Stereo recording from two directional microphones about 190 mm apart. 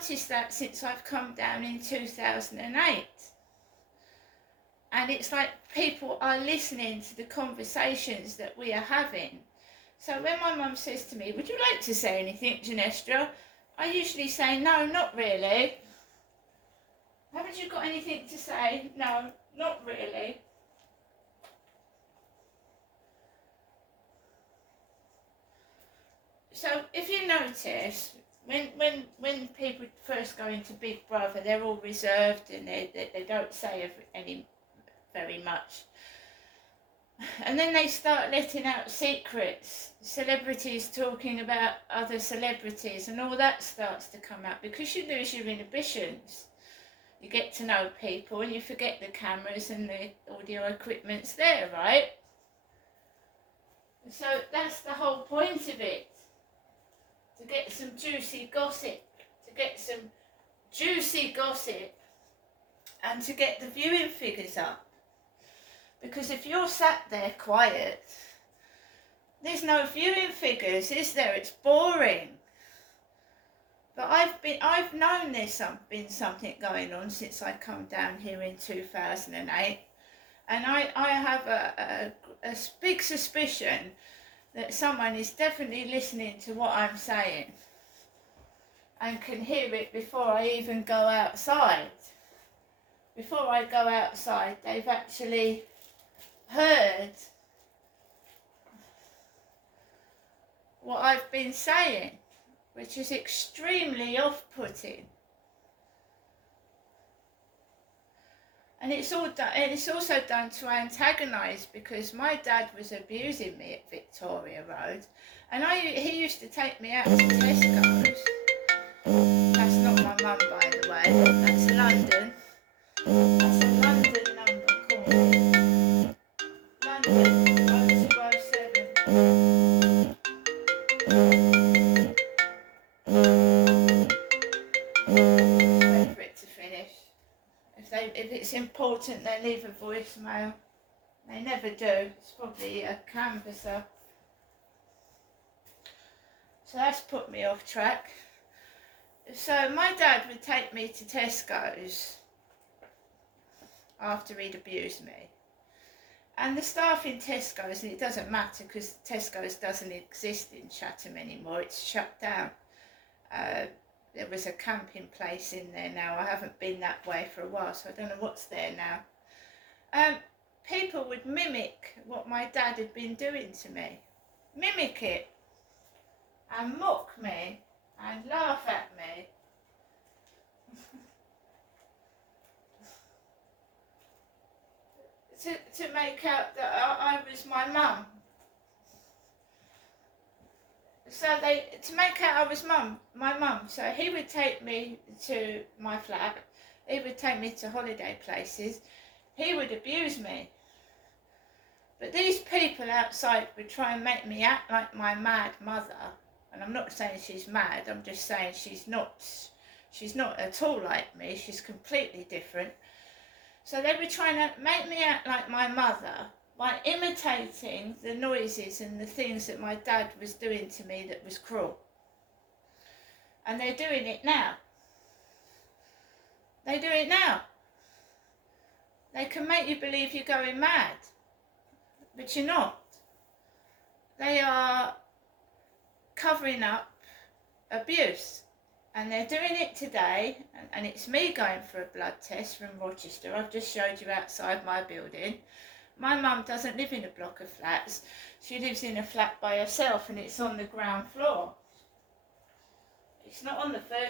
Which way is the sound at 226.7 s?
15° left (ahead or behind).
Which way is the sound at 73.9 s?
10° left (ahead or behind).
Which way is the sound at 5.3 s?
10° left (ahead or behind).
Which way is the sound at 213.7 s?
15° left (ahead or behind).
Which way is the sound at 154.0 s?
15° left (ahead or behind).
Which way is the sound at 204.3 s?
10° left (ahead or behind).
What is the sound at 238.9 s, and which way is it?
A woman's voice, 15° left (ahead or behind).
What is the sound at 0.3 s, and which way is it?
A woman's voice, 15° left (ahead or behind).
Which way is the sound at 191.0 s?
15° left (ahead or behind).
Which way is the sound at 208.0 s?
15° left (ahead or behind).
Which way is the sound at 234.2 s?
15° left (ahead or behind).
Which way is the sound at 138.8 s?
20° left (ahead or behind).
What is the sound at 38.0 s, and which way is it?
A woman's voice, 15° left (ahead or behind).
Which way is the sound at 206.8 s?
15° left (ahead or behind).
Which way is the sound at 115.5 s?
15° left (ahead or behind).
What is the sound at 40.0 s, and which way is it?
A woman's voice, 15° left (ahead or behind).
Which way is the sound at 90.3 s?
15° left (ahead or behind).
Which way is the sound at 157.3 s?
15° left (ahead or behind).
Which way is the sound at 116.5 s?
10° left (ahead or behind).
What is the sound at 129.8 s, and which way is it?
Ringtone, 30° right (ahead or behind).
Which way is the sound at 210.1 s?
15° left (ahead or behind).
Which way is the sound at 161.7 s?
15° left (ahead or behind).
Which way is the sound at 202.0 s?
15° left (ahead or behind).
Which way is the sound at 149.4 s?
10° left (ahead or behind).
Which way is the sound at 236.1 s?
10° left (ahead or behind).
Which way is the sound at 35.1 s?
10° left (ahead or behind).